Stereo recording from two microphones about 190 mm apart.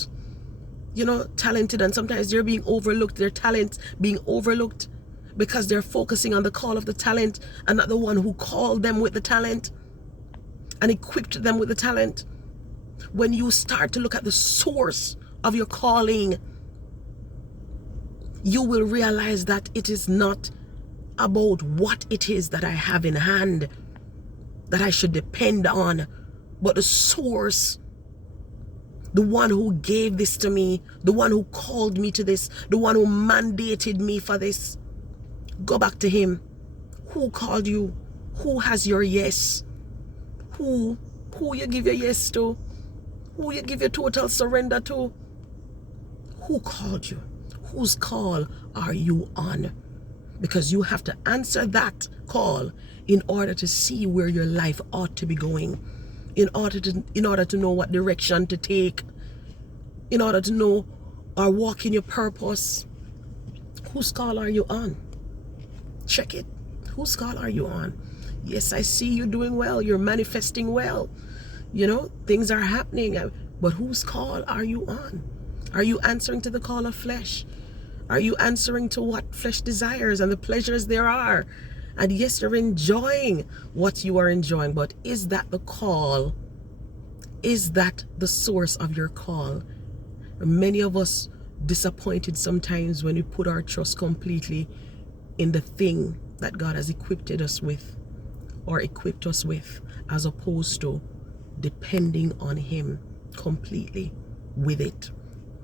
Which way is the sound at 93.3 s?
25° left (ahead or behind).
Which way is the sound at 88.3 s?
25° left (ahead or behind).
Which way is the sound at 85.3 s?
25° left (ahead or behind).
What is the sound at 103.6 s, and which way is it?
Speech, centre (ahead or behind).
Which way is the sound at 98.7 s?
25° left (ahead or behind).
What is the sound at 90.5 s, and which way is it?
Speech, 25° left (ahead or behind).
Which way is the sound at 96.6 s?
25° left (ahead or behind).